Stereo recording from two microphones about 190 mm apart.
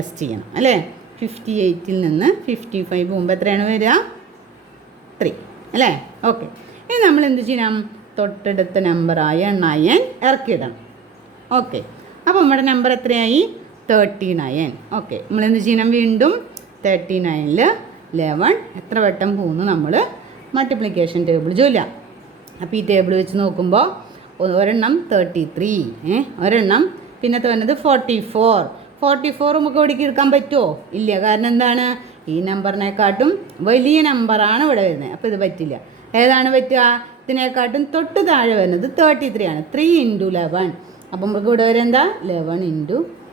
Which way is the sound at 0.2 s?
35° right (ahead or behind).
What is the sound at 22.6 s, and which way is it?
Speech, 35° right (ahead or behind).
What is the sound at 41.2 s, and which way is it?
A woman's voice, 20° right (ahead or behind).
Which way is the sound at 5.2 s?
40° right (ahead or behind).